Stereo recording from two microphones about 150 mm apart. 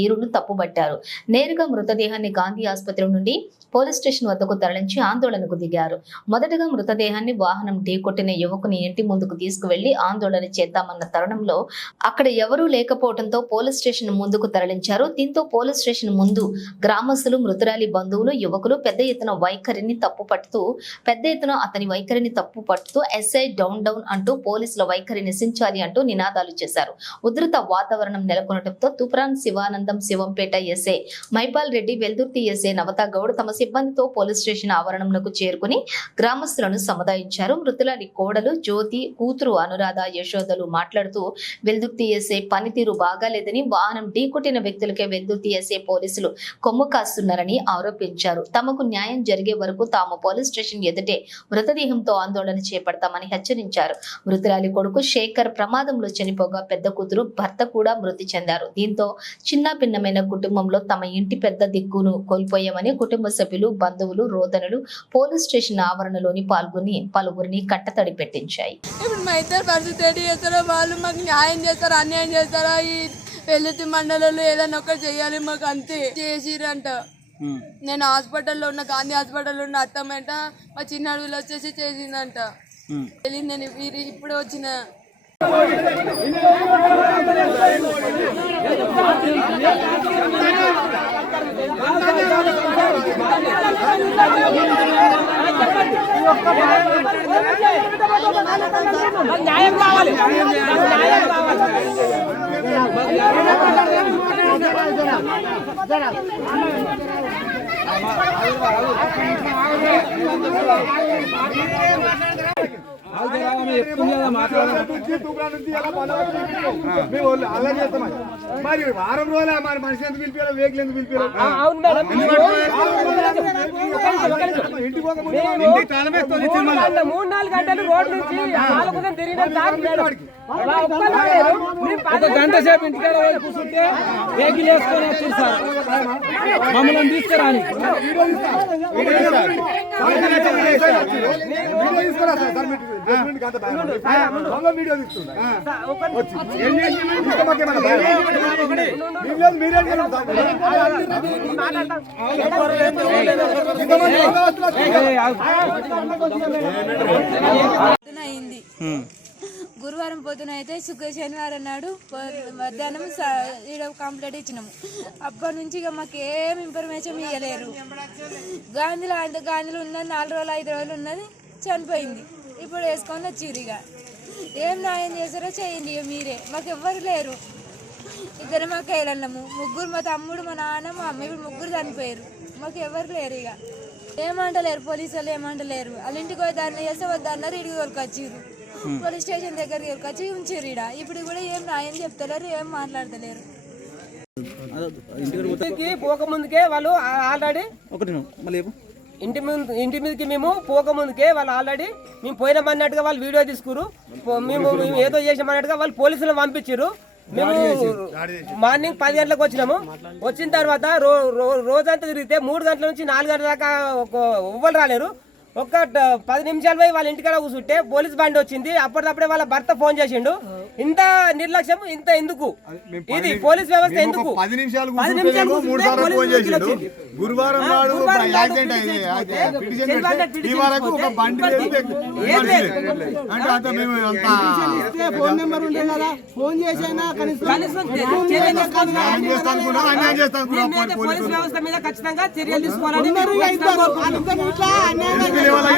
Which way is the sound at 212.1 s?
5° left (ahead or behind).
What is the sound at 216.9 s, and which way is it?
Speech, centre (ahead or behind).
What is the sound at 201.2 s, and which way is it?
Speech, centre (ahead or behind).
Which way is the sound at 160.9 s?
10° left (ahead or behind).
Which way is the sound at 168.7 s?
5° left (ahead or behind).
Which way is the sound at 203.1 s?
30° right (ahead or behind).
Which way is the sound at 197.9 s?
65° left (ahead or behind).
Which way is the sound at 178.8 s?
15° left (ahead or behind).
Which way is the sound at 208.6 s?
25° right (ahead or behind).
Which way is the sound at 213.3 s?
5° left (ahead or behind).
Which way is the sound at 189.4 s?
5° left (ahead or behind).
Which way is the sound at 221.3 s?
5° left (ahead or behind).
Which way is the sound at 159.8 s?
10° left (ahead or behind).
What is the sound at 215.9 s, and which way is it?
Speech, 25° right (ahead or behind).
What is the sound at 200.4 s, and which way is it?
Speech, 5° left (ahead or behind).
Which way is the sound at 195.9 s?
10° left (ahead or behind).